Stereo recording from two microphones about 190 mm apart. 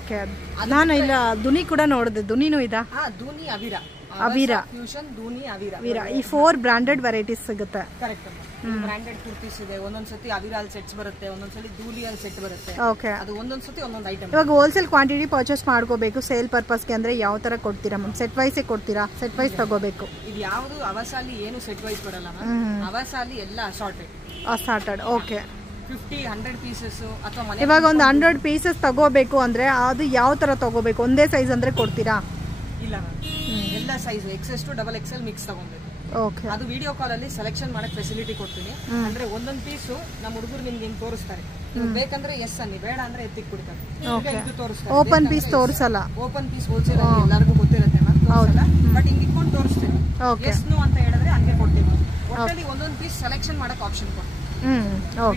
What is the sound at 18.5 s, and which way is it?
A woman's voice, 15° right (ahead or behind).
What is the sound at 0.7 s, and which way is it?
A woman's voice, centre (ahead or behind).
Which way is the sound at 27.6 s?
Centre (ahead or behind).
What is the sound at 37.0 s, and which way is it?
Speech, 10° right (ahead or behind).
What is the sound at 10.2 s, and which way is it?
Speech, 10° right (ahead or behind).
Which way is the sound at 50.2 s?
10° right (ahead or behind).